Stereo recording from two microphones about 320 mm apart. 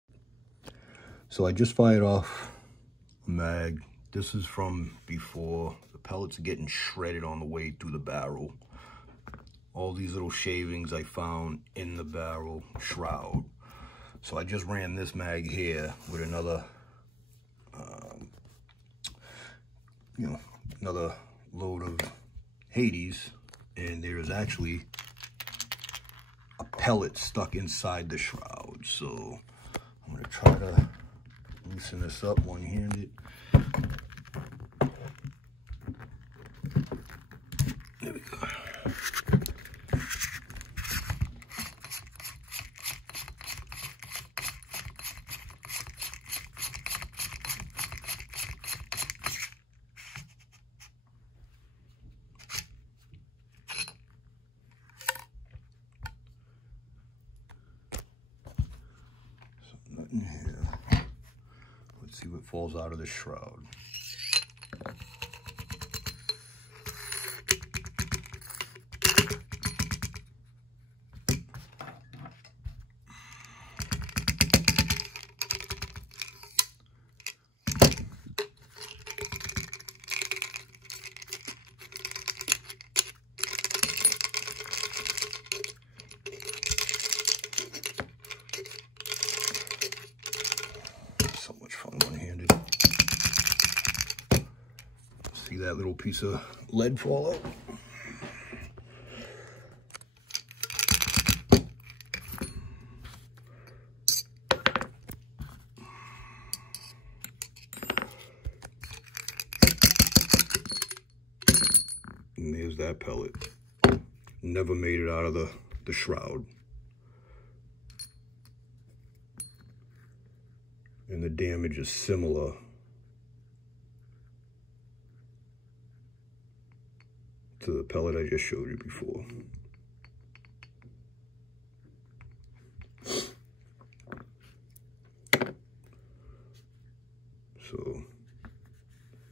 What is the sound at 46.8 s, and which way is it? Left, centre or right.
Typing, centre.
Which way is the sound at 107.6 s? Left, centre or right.
Left.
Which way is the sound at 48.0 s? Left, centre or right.
Centre.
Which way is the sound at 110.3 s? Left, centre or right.
Right.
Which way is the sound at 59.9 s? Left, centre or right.
Left.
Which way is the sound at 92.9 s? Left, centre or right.
Centre.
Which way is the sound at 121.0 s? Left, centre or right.
Centre.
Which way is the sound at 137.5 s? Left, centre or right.
Centre.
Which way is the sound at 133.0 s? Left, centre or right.
Centre.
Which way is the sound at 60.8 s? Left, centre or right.
Left.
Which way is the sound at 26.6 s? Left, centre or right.
Centre.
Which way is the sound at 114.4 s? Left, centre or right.
Centre.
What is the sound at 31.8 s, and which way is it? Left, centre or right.
Speech, centre.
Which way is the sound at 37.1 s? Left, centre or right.
Centre.